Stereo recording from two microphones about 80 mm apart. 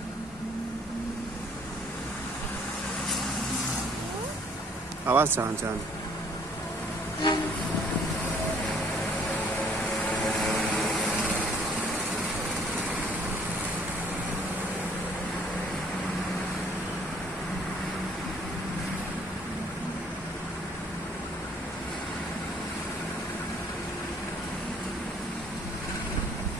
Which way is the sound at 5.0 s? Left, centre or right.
Right.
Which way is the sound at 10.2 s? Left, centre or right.
Centre.